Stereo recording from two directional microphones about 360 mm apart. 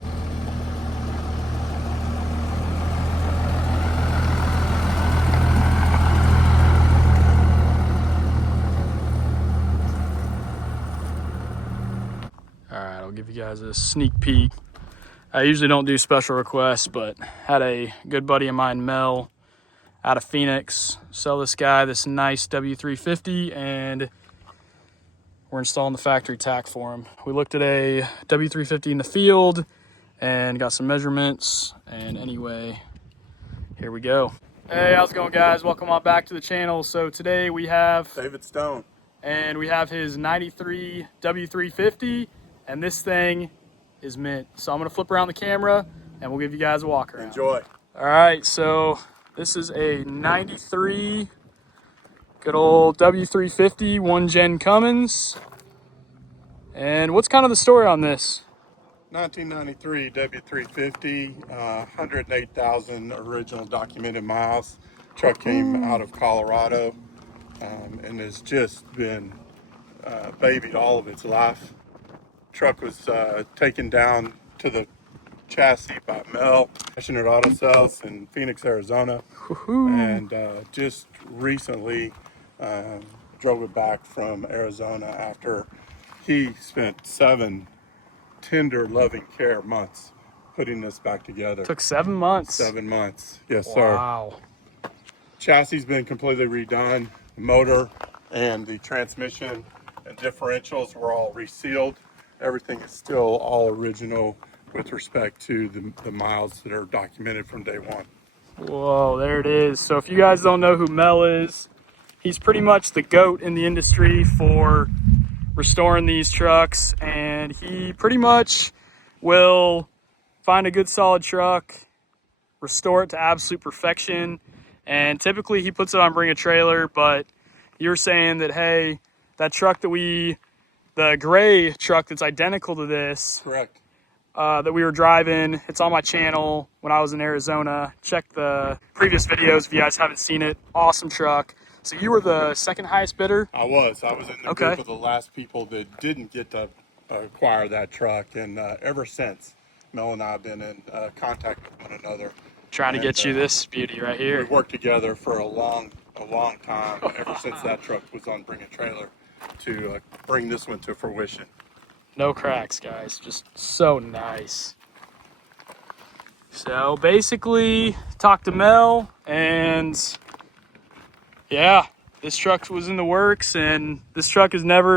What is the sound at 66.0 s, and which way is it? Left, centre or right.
Speech, left.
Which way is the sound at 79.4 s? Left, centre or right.
Centre.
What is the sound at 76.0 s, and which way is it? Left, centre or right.
Speech, left.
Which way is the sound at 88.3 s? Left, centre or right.
Left.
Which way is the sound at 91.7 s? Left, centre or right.
Centre.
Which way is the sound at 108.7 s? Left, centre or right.
Centre.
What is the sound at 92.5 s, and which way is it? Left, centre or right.
Speech, left.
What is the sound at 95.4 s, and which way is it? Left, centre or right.
Speech, left.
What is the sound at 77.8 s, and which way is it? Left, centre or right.
Speech, left.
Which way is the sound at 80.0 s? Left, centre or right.
Left.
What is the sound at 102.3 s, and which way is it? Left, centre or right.
Speech, centre.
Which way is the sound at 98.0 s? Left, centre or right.
Centre.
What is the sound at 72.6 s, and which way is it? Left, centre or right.
Speech, left.